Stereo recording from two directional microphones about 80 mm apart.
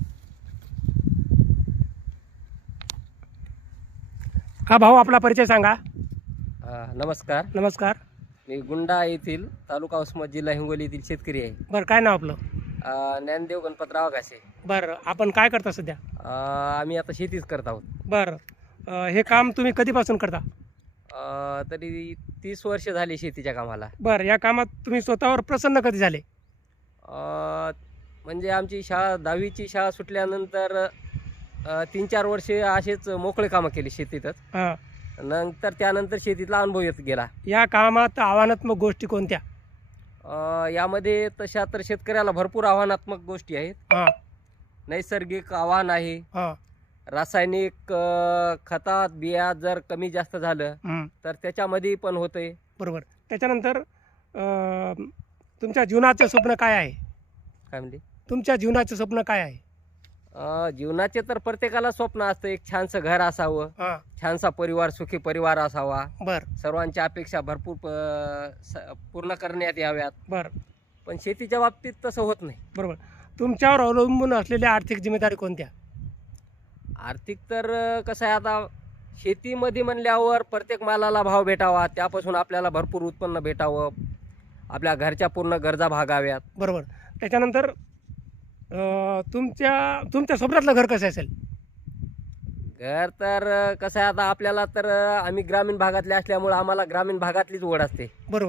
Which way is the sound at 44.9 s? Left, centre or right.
Centre.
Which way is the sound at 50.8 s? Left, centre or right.
Centre.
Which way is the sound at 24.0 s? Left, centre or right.
Right.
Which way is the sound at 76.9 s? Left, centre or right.
Centre.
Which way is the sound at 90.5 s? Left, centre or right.
Centre.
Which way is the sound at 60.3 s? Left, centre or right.
Left.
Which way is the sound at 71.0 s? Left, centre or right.
Left.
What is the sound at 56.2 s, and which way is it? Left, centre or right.
Speech, centre.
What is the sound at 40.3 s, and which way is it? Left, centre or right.
Speech, left.